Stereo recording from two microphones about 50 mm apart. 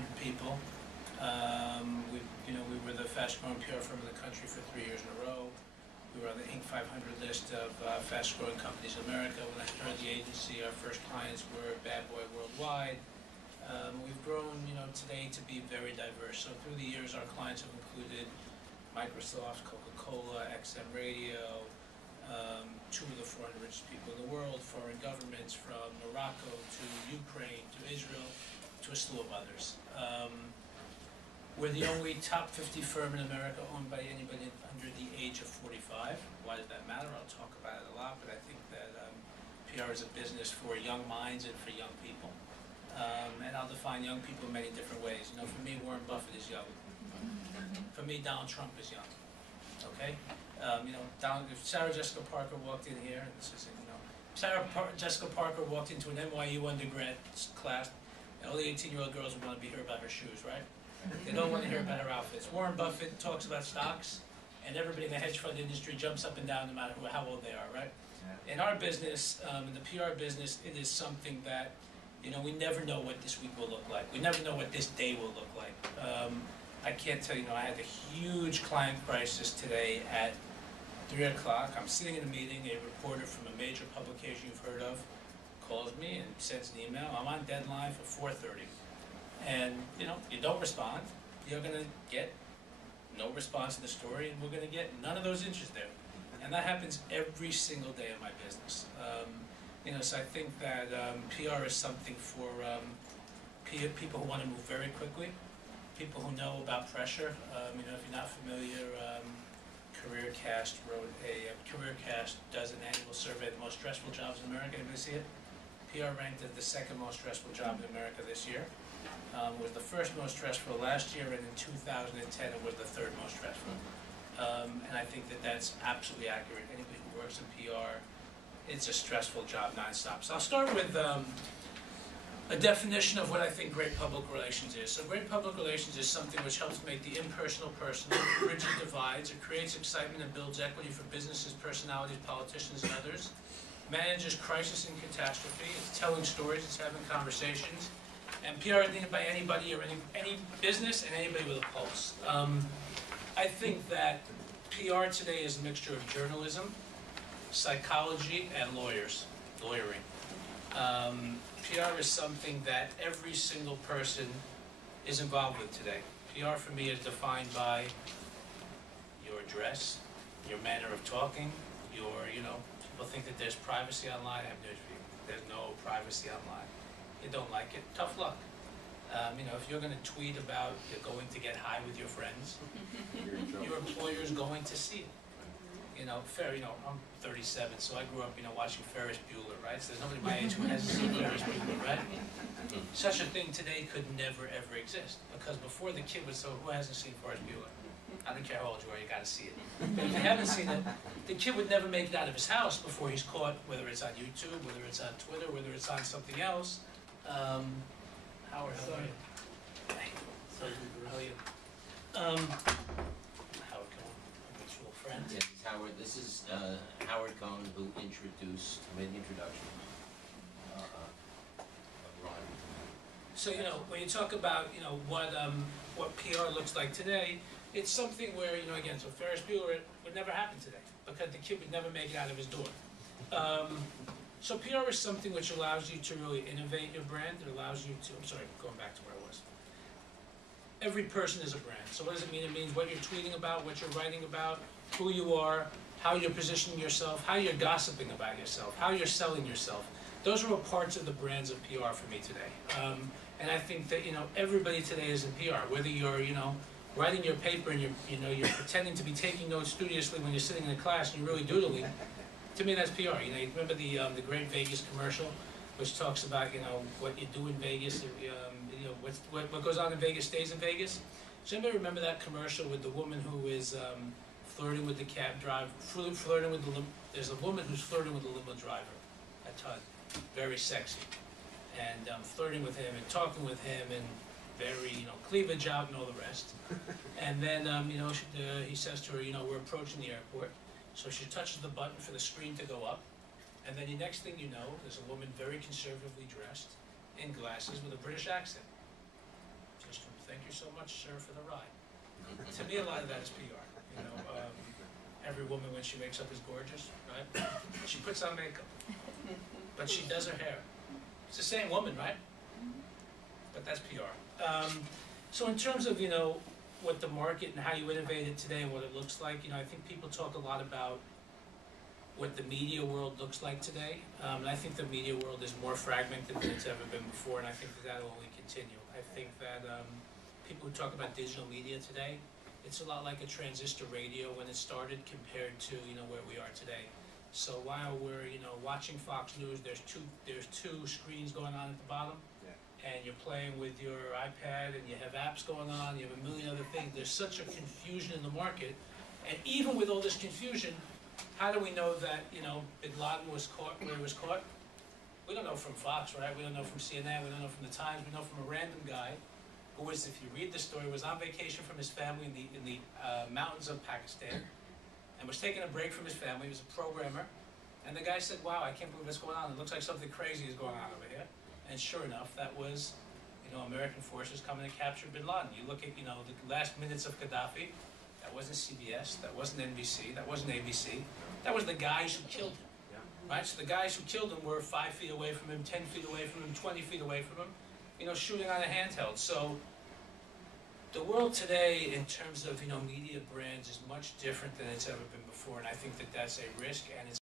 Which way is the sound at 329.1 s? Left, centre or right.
Centre.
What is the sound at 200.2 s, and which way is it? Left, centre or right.
Speech, centre.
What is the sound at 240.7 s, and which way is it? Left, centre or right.
Speech, centre.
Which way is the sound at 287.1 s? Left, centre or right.
Centre.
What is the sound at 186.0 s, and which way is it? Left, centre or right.
Speech, centre.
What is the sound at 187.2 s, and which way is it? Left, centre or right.
Speech, centre.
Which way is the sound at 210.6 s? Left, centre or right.
Centre.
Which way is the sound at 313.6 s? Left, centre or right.
Centre.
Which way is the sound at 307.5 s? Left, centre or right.
Left.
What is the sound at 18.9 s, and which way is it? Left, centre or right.
Speech, centre.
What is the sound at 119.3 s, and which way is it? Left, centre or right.
A man's voice, centre.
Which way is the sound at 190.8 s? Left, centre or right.
Centre.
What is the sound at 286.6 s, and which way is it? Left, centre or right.
Speech, centre.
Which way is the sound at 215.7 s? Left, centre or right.
Centre.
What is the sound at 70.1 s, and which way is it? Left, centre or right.
A man's voice, centre.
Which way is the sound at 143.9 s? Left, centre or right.
Centre.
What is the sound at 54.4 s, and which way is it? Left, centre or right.
Speech, centre.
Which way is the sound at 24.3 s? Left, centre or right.
Centre.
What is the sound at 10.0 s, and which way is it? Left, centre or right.
Speech, centre.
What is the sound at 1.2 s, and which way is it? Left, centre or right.
Speech, centre.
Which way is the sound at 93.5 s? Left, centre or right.
Centre.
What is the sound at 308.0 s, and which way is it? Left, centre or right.
A man's voice, centre.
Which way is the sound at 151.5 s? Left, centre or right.
Centre.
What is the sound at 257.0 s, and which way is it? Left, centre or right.
Speech, centre.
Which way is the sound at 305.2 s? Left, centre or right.
Centre.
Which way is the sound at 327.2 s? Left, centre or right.
Centre.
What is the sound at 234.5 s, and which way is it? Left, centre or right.
Speech, centre.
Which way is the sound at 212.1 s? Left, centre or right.
Centre.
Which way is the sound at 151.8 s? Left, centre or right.
Centre.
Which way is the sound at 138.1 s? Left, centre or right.
Right.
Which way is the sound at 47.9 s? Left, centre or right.
Centre.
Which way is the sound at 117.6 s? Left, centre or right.
Centre.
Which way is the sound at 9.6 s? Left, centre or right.
Centre.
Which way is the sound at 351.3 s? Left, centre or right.
Centre.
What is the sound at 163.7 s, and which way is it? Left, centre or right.
A man's voice, centre.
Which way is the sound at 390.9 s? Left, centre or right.
Centre.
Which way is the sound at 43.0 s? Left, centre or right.
Centre.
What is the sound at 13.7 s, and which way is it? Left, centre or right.
Speech, centre.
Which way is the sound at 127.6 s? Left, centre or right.
Centre.